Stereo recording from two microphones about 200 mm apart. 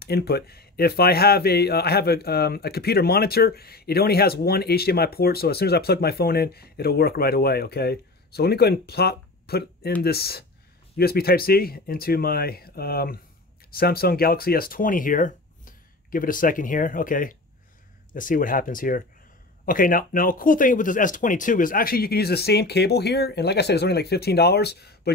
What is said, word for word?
input. If I have a, uh, I have a, um, a computer monitor, it only has one H D M I port, so as soon as I plug my phone in, it'll work right away, okay? So let me go ahead and plop, put in this U S B Type-C into my um, Samsung Galaxy S twenty here. Give it a second here, okay. Let's see what happens here. Okay, now, now a cool thing with this S twenty-two is actually you can use the same cable here, and like I said, it's only like fifteen dollars, but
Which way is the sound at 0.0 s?
55° left (ahead or behind).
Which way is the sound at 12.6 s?
50° left (ahead or behind).